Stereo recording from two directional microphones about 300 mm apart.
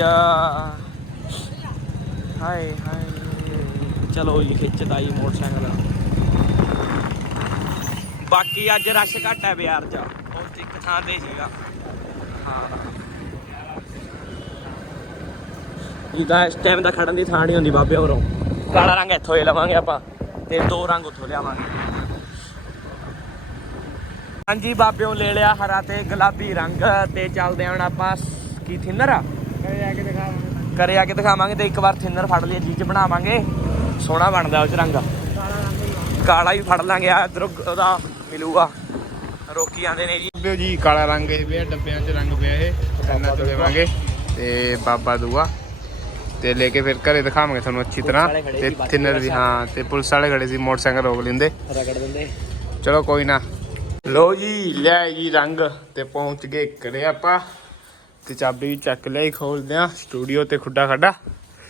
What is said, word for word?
ਹਾਏ ਹਾਏ ਚਲੋ ਜੀ ਖਿੱਚਦਾ ਜੀ ਮੋਟਰਸਾਈਕਲ। ਬਾਕੀ ਅੱਜ ਰਸ਼ ਘੱਟ ਹੈ ਬਿਆਰ ਚ, ਬਹੁਤ ਇੱਕ ਥਾਂ ਤੇ ਸੀਗਾ। ਹਾਂ ਜਿੱਦਾਂ ਇਸ ਟਾਈਮ ਦਾ ਖੜਨ ਦੀ ਥਾਂ ਨਹੀਂ ਹੁੰਦੀ ਬਾਬੇ ਹੋਰੋਂ। ਕਾਲਾ ਰੰਗ ਇੱਥੋਂ ਹੀ ਲਵਾਂਗੇ ਆਪਾਂ ਤੇ ਦੋ ਰੰਗ ਉੱਥੋਂ ਲਿਆਵਾਂਗੇ। ਹਾਂਜੀ ਬਾਬਿਓਂ ਲੈ ਲਿਆ ਹਰਾ ਤੇ ਗੁਲਾਬੀ ਰੰਗ ਤੇ ਚੱਲਦੇ ਹੁਣ ਆਪਾਂ ਕੀ ਥਿਨਰ ਆ ਘਰੇ ਆ ਕੇ ਦਿਖਾਵਾਂਗੇ। ਘਰੇ ਆ ਕੇ ਦਿਖਾਵਾਂਗੇ ਤੇ ਇੱਕ ਵਾਰ ਥਿਨਰ ਫੜ ਲਿਆ ਜੀ ਚ ਬਣਾਵਾਂਗੇ, ਸੋਹਣਾ ਬਣਦਾ ਉਹ ਚ ਰੰਗ। ਕਾਲਾ ਵੀ ਫੜ ਲਾਂਗੇ, ਆ ਇੱਧਰੋਂ ਉਹਦਾ ਮਿਲੂਗਾ, ਰੋਕੀ ਆਂਦੇ ਨੇ ਜੀ ਜੀ ਕਾਲਾ ਰੰਗ ਇਹ ਪਿਆ ਡੱਬਿਆਂ ਚ ਰੰਗ ਪਿਆ ਇਹ ਇਹਨਾਂ ਤੋਂ ਦੇਵਾਂਗੇ ਤੇ ਬਾਬਾ ਦੂਆ ਤੇ ਲੈ ਕੇ ਫਿਰ ਘਰੇ ਦਿਖਾਵਾਂਗੇ ਤੁਹਾਨੂੰ ਅੱਛੀ ਤਰ੍ਹਾਂ। ਤੇ ਥਿਨਰ ਵੀ ਹਾਂ ਤੇ ਪੁਲਿਸ ਵਾਲੇ ਖੜੇ ਸੀ ਮੋਟਰਸਾਈਕਲ ਰੋਕ ਲੈਂਦੇ ਰਗੜ ਦਿੰਦੇ। ਚਲੋ ਕੋਈ ਨਾ ਲੋ ਜੀ ਲੈ ਜੀ ਰੰਗ ਤੇ ਪਹੁੰਚ ਗਏ ਘਰੇ ਆਪਾਂ ਤੇ ਚਾਬੀ ਚੱਕ ਲਈ, ਖੋਲਦੇ ਆ ਸਟੂਡੀਓ ਤੇ ਖੁੱਡਾ ਖੱਡਾ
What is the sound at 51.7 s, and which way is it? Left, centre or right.
A man's voice, left.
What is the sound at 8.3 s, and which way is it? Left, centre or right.
Speech, left.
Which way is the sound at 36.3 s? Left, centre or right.
Centre.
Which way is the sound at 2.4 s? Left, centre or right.
Centre.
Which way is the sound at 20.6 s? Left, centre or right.
Centre.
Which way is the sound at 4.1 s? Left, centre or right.
Centre.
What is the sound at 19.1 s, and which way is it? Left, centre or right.
Speech, centre.